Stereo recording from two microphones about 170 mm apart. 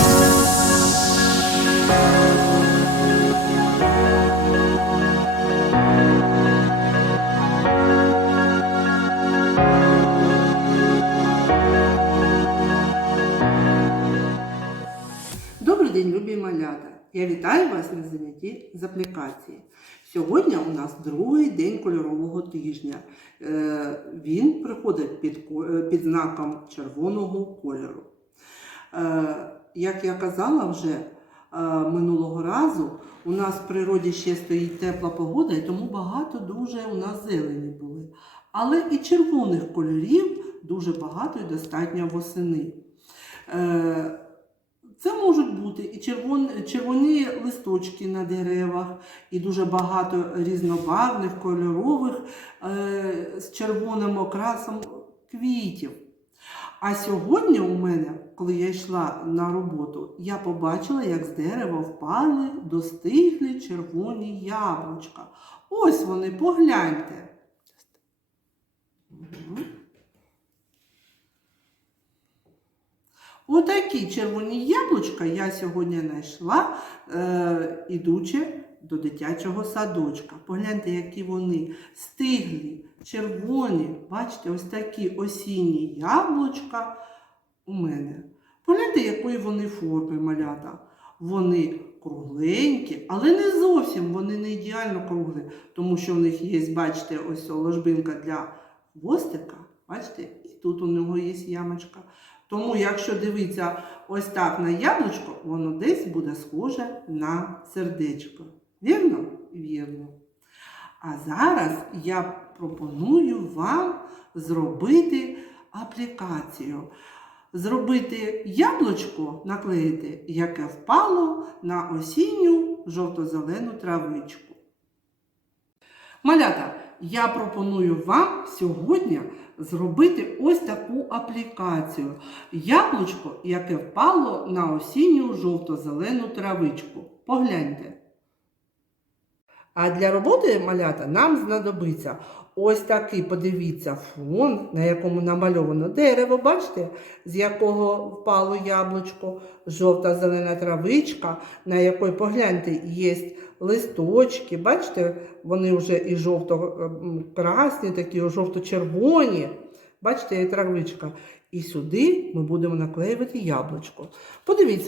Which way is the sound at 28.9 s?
Centre (ahead or behind).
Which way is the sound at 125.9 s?
Centre (ahead or behind).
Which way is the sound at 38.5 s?
Centre (ahead or behind).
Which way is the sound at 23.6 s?
Centre (ahead or behind).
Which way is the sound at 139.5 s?
35° right (ahead or behind).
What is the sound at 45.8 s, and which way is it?
Speech, centre (ahead or behind).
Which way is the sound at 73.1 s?
Centre (ahead or behind).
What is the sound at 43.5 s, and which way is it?
Speech, centre (ahead or behind).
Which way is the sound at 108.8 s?
Centre (ahead or behind).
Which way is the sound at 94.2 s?
Centre (ahead or behind).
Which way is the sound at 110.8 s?
Centre (ahead or behind).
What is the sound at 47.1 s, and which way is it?
Speech, centre (ahead or behind).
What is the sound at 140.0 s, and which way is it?
Speech, 40° right (ahead or behind).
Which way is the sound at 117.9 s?
Centre (ahead or behind).